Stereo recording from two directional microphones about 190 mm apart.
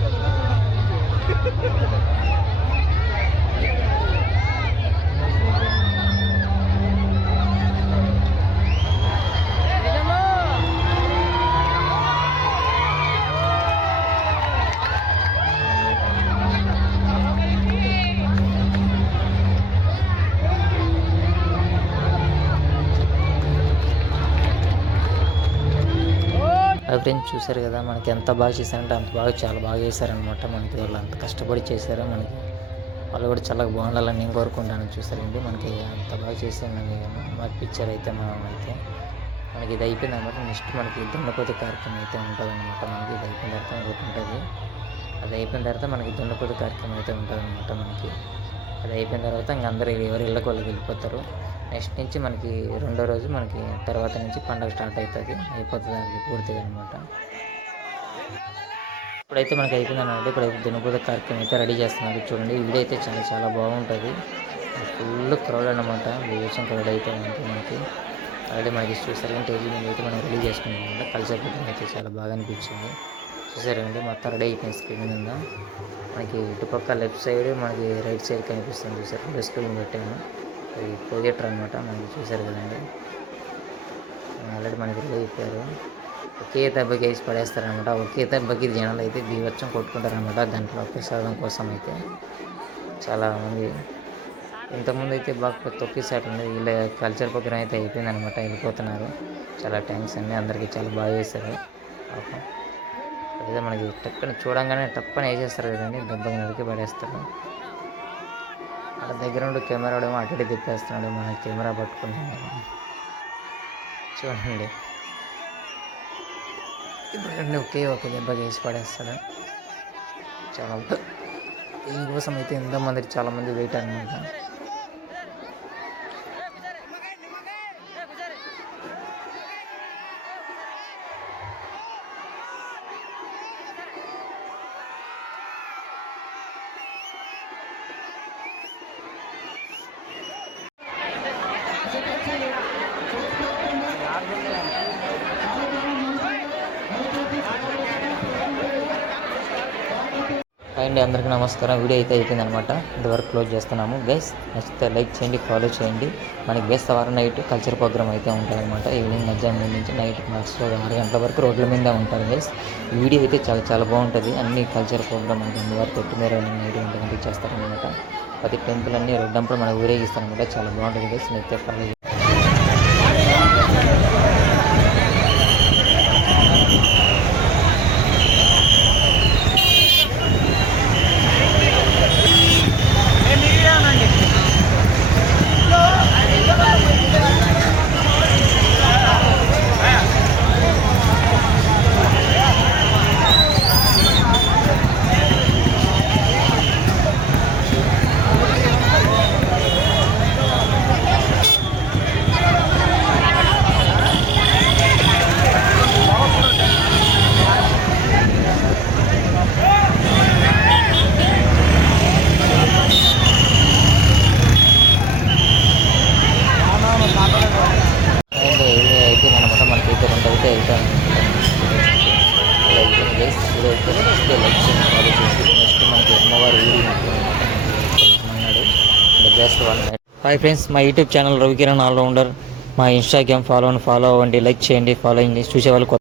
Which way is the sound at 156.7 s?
20° right (ahead or behind).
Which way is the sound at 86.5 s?
20° right (ahead or behind).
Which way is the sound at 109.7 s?
15° right (ahead or behind).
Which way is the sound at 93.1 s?
20° right (ahead or behind).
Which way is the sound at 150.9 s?
20° right (ahead or behind).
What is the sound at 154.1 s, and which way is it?
Speech, 15° right (ahead or behind).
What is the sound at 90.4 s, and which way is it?
Speech, 25° right (ahead or behind).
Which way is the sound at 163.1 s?
20° right (ahead or behind).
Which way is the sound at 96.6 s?
20° right (ahead or behind).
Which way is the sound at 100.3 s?
20° right (ahead or behind).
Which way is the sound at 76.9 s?
20° right (ahead or behind).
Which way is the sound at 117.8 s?
15° right (ahead or behind).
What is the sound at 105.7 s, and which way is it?
Speech, 5° right (ahead or behind).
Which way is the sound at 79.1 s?
20° right (ahead or behind).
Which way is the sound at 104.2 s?
20° right (ahead or behind).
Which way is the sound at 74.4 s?
25° right (ahead or behind).